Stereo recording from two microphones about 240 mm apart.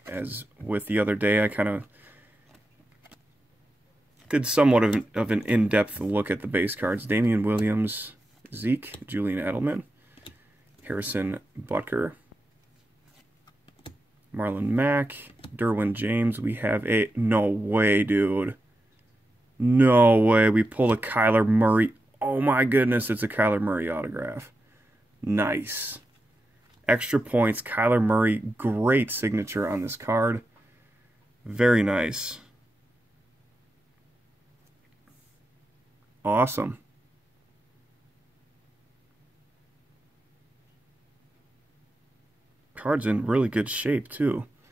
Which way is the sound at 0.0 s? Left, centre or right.
Centre.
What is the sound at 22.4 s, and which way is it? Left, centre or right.
Speech, centre.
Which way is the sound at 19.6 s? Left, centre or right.
Centre.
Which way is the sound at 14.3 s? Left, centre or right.
Centre.